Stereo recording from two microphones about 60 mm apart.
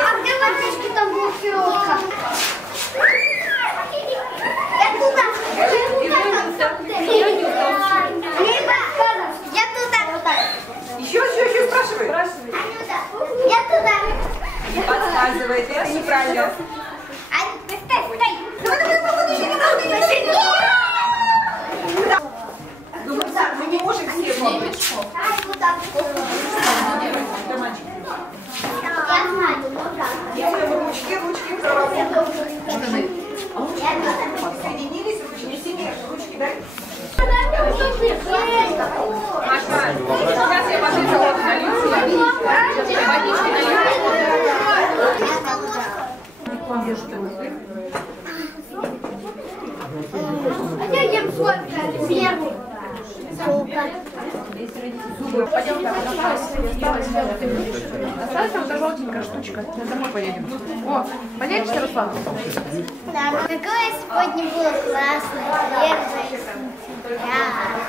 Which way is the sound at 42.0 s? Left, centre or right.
Centre.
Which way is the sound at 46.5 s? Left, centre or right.
Centre.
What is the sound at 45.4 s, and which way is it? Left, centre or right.
Children playing, centre.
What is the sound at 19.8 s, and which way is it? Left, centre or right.
Children playing, right.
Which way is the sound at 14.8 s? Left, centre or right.
Centre.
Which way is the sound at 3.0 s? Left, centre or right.
Left.